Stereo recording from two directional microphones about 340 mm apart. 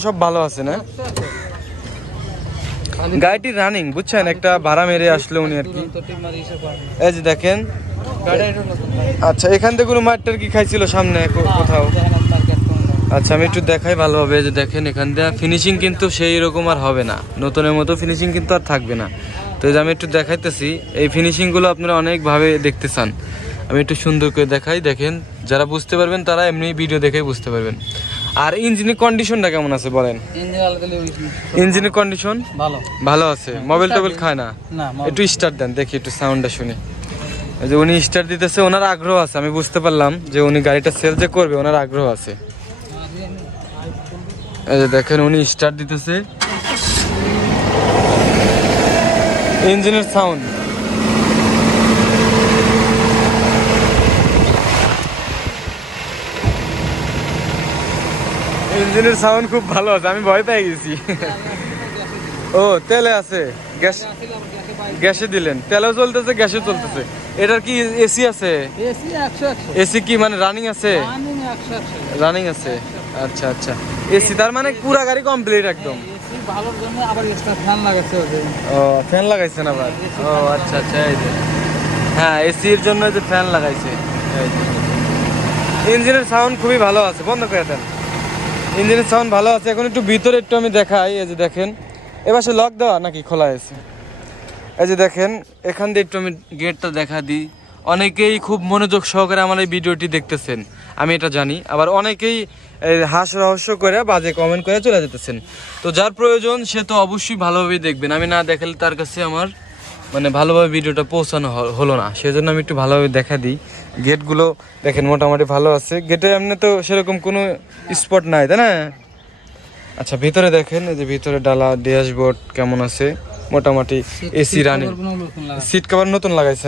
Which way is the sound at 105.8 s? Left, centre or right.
Centre.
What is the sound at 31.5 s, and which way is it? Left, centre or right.
Speech, centre.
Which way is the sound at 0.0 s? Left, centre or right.
Centre.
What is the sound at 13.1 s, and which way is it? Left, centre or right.
Speech, centre.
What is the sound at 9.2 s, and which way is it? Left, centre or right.
Speech, centre.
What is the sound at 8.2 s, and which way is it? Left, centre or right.
Speech, right.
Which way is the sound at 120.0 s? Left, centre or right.
Centre.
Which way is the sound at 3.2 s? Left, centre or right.
Centre.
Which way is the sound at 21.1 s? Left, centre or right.
Centre.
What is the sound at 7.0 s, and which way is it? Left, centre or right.
Speech, centre.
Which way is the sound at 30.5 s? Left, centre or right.
Right.